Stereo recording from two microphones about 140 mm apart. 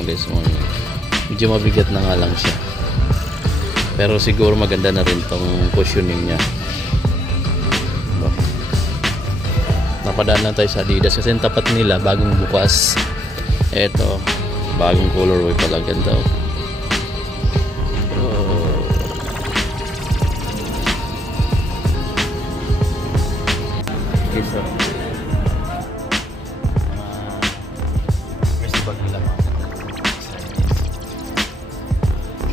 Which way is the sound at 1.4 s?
15° right (ahead or behind).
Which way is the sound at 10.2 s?
Centre (ahead or behind).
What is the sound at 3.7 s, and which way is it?
Speech, 5° right (ahead or behind).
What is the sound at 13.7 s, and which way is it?
Speech, centre (ahead or behind).